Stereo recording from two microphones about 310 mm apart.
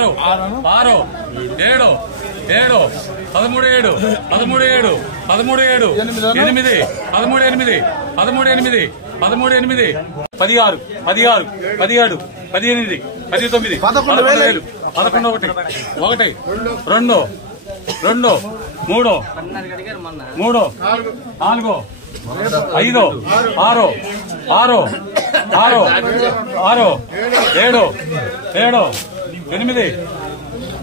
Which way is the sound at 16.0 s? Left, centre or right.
Centre.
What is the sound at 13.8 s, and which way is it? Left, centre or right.
A man's voice, centre.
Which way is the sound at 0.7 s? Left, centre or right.
Right.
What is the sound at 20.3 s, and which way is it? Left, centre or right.
Speech, centre.